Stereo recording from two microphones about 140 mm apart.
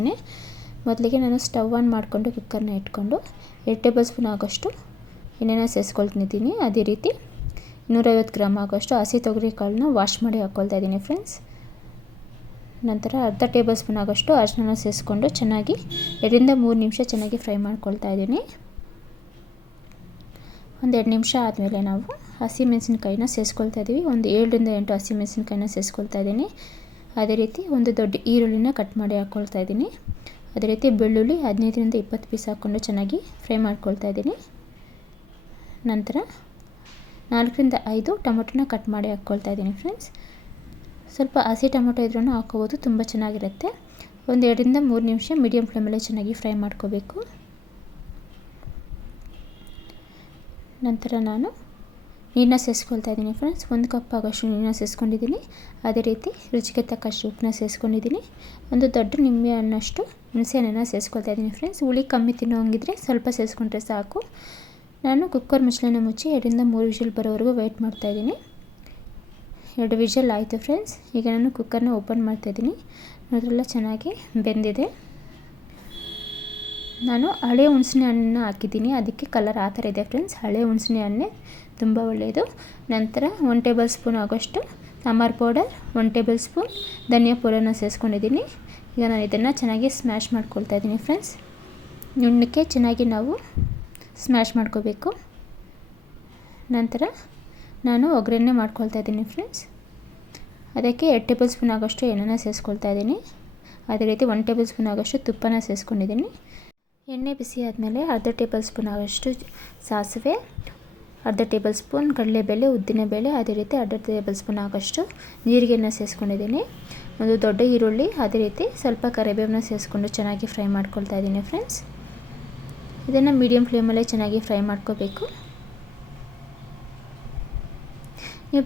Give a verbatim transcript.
ಮೊದಲಿಗೆ ನಾನು stove on ಮಾಡಿಕೊಂಡು ಕುಕ್ಕರ್ನ ಇಟ್ಕೊಂಡು ಎರಡು ಟೇಬಲ್ ಸ್ಪೂನ್ ಆಗೋಷ್ಟು ಎಣ್ಣೆನ ಸೇರಿಸ್ಕೊಳ್ತಿದ್ದೀನಿ. ಅದೇ ರೀತಿ ನೂರೈವತ್ತು ಗ್ರಾಮ್ ಆಗೋಷ್ಟು ಹಸಿ ತೊಗರಿ ಕಾಳನ್ನ ವಾಶ್ ಮಾಡಿ ಹಾಕ್ಕೊಳ್ತಾ ಇದ್ದೀನಿ ಫ್ರೆಂಡ್ಸ್. ನಂತರ ಅರ್ಧ ಟೇಬಲ್ ಸ್ಪೂನ್ ಆಗೋಷ್ಟು ಅರಿಶಿನ ಸೇರಿಸ್ಕೊಂಡು ಚೆನ್ನಾಗಿ ಎರಡರಿಂದ ಮೂರು ನಿಮಿಷ ಚೆನ್ನಾಗಿ ಫ್ರೈ ಮಾಡ್ಕೊಳ್ತಾ ಇದ್ದೀನಿ. ಒಂದು ಎರಡು ನಿಮಿಷ ಆದಮೇಲೆ ನಾವು ಹಸಿ ಮೆಣಸಿನಕಾಯಿನ ಸೇರಿಸ್ಕೊಳ್ತಾ ಇದ್ದೀವಿ. ಒಂದು ಏಳರಿಂದ ಎಂಟು ಹಸಿ ಮೆಣಸಿನಕಾಯಿನ ಸೇರಿಸ್ಕೊಳ್ತಾ ಇದ್ದೀನಿ. ಅದೇ ರೀತಿ ಒಂದು ದೊಡ್ಡ ಈರುಳ್ಳಿನ ಕಟ್ ಮಾಡಿ ಹಾಕ್ಕೊಳ್ತಾ ಇದ್ದೀನಿ. ಅದೇ ರೀತಿ ಬೆಳ್ಳುಳ್ಳಿ ಹದಿನೈದರಿಂದ ಇಪ್ಪತ್ತು ಪೀಸ್ ಹಾಕ್ಕೊಂಡು ಚೆನ್ನಾಗಿ ಫ್ರೈ ಮಾಡ್ಕೊಳ್ತಾ ಇದ್ದೀನಿ. ನಂತರ ನಾಲ್ಕರಿಂದ ಐದು ಟೊಮೊಟೊನ ಕಟ್ ಮಾಡಿ ಹಾಕ್ಕೊಳ್ತಾ ಇದ್ದೀನಿ ಫ್ರೆಂಡ್ಸ್. ಸ್ವಲ್ಪ ಹಸಿ ಟೊಮೊಟೊ ಇದ್ರೂ ಹಾಕೋಬೋದು, ತುಂಬ ಚೆನ್ನಾಗಿರುತ್ತೆ. ಒಂದು ಎರಡರಿಂದ ಮೂರು ನಿಮಿಷ ಮೀಡಿಯಮ್ ಫ್ಲೇಮಲ್ಲಿ ಚೆನ್ನಾಗಿ ಫ್ರೈ ಮಾಡ್ಕೋಬೇಕು. ನಂತರ ನಾನು ನೀರನ್ನ ಸೇರಿಸ್ಕೊಳ್ತಾ ಇದ್ದೀನಿ ಫ್ರೆಂಡ್ಸ್. ಒಂದು ಕಪ್ ಆಗೋಷ್ಟು ನೀರನ್ನ ಸೇರಿಸ್ಕೊಂಡಿದ್ದೀನಿ. ಅದೇ ರೀತಿ ರುಚಿಗೆ ತಕ್ಕಷ್ಟು ಉಪ್ಪನ್ನ ಸೇರಿಸ್ಕೊಂಡಿದ್ದೀನಿ. ಒಂದು ದೊಡ್ಡ ನಿಂಬೆ ಹಣ್ಣಷ್ಟು ಹುಣಸೆಹಣ್ಣನ್ನು ಸೇರಿಸ್ಕೊಳ್ತಾ ಇದ್ದೀನಿ ಫ್ರೆಂಡ್ಸ್. ಹುಳಿ ಕಮ್ಮಿ ತಿನ್ನೋ ಹಂಗಿದ್ರೆ ಸ್ವಲ್ಪ ಸೇರಿಸ್ಕೊಂಡ್ರೆ ಸಾಕು. ನಾನು ಕುಕ್ಕರ್ ಮುಚ್ಚಳನ ಮುಚ್ಚಿ ಎರಡರಿಂದ ಮೂರು ವಿಷಲ್ ಬರೋವರೆಗೂ ವೆಯ್ಟ್ ಮಾಡ್ತಾಯಿದ್ದೀನಿ. ಎರಡು ವಿಷಲ್ ಆಯಿತು ಫ್ರೆಂಡ್ಸ್. ಈಗ ನಾನು ಕುಕ್ಕರ್ನ ಓಪನ್ ಮಾಡ್ತಾಯಿದ್ದೀನಿ. ಅದರೆಲ್ಲ ಚೆನ್ನಾಗಿ ಬೆಂದಿದೆ. ನಾನು ಹಳೆ ಹುಣಸೆ ಹಣ್ಣನ್ನ ಹಾಕಿದ್ದೀನಿ, ಅದಕ್ಕೆ ಕಲರ್ ಆ ಥರ ಇದೆ ಫ್ರೆಂಡ್ಸ್. ಹಳೆ ಹುಣಸೆ ಹಣ್ಣೆ ತುಂಬ ಒಳ್ಳೆಯದು. ನಂತರ ಒಂದು ಟೇಬಲ್ ಸ್ಪೂನ್ ಆಗೋಷ್ಟು ಸಾಂಬಾರು ಪೌಡರ್, ಒಂದು ಟೇಬಲ್ ಸ್ಪೂನ್ ಧನಿಯಾ ಪೌಡರ್ನ ಸೇರಿಸ್ಕೊಂಡಿದ್ದೀನಿ. ಈಗ ನಾನು ಇದನ್ನು ಚೆನ್ನಾಗಿ ಸ್ಮ್ಯಾಶ್ ಮಾಡ್ಕೊಳ್ತಾ ಇದ್ದೀನಿ ಫ್ರೆಂಡ್ಸ್. ನುಣ್ಣಕ್ಕೆ ಚೆನ್ನಾಗಿ ನಾವು ಸ್ಮ್ಯಾಶ್ ಮಾಡ್ಕೋಬೇಕು. ನಂತರ ನಾನು ಒಗ್ಗರಣೆ ಮಾಡ್ಕೊಳ್ತಾ ಇದ್ದೀನಿ ಫ್ರೆಂಡ್ಸ್. ಅದಕ್ಕೆ ಎರಡು ಟೇಬಲ್ ಸ್ಪೂನ್ ಆಗೋಷ್ಟು ಎಣ್ಣೆನ ಸೇರಿಸ್ಕೊಳ್ತಾ ಇದ್ದೀನಿ. ಅದೇ ರೀತಿ ಒಂದು ಟೇಬಲ್ ಸ್ಪೂನ್ ಆಗೋಷ್ಟು ತುಪ್ಪನ ಸೇರಿಸ್ಕೊಂಡಿದ್ದೀನಿ. ಎಣ್ಣೆ ಬಿಸಿ ಆದಮೇಲೆ ಅರ್ಧ ಟೇಬಲ್ ಸ್ಪೂನ್ ಆಗೋಷ್ಟು ಸಾಸಿವೆ, ಅರ್ಧ ಟೇಬಲ್ ಸ್ಪೂನ್ ಕಡಲೆಬೇಳೆ, ಉದ್ದಿನಬೇಳೆ, ಅದೇ ರೀತಿ ಅರ್ಧ ಟೇಬಲ್ ಸ್ಪೂನ್ ಆಗೋಷ್ಟು ಜೀರಿಗೆನ ಸೇರಿಸ್ಕೊಂಡಿದ್ದೀನಿ. ಒಂದು ದೊಡ್ಡ ಈರುಳ್ಳಿ, ಅದೇ ರೀತಿ ಸ್ವಲ್ಪ ಕರಿಬೇವನ್ನ ಸೇರಿಸ್ಕೊಂಡು ಚೆನ್ನಾಗಿ ಫ್ರೈ ಮಾಡ್ಕೊಳ್ತಾ ಇದ್ದೀನಿ ಫ್ರೆಂಡ್ಸ್. ಇದನ್ನು ಮೀಡಿಯಮ್ ಫ್ಲೇಮಲ್ಲೇ ಚೆನ್ನಾಗಿ ಫ್ರೈ ಮಾಡ್ಕೋಬೇಕು. ನೀವು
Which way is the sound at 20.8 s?
25° left (ahead or behind).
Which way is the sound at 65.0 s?
25° left (ahead or behind).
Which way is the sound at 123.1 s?
20° left (ahead or behind).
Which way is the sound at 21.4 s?
30° left (ahead or behind).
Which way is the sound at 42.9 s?
25° left (ahead or behind).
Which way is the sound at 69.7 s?
20° left (ahead or behind).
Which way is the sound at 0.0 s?
35° left (ahead or behind).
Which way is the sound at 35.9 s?
25° left (ahead or behind).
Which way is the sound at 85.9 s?
15° left (ahead or behind).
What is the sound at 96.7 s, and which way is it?
A woman's voice, 20° left (ahead or behind).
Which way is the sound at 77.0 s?
20° left (ahead or behind).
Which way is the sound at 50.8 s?
30° left (ahead or behind).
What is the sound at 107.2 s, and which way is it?
A woman's voice, 25° left (ahead or behind).